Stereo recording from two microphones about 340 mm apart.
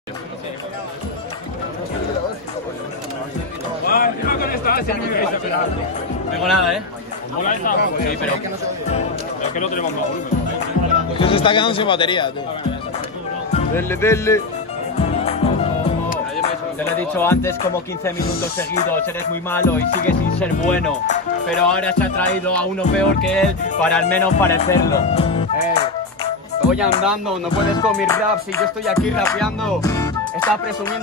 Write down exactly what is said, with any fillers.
Encima con esta Asia no me vais a esperar. No tengo nada, ¿eh? Mola esta. Sí, pero... pero es que no tenemos más volumen. Es que se está quedando sin batería, tú. Dele, dele. Te lo he dicho antes, como quince minutos seguidos, eres muy malo y sigues sin ser bueno. Pero ahora se ha traído a uno peor que él para al menos parecerlo. Eh, estoy andando, no puedes con mis raps y yo estoy aquí rapeando. Estás presumiendo.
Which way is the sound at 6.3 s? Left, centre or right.
Centre.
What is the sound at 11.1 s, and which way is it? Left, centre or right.
Speech, centre.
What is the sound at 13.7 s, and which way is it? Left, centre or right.
Speech, centre.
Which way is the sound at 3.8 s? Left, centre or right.
Left.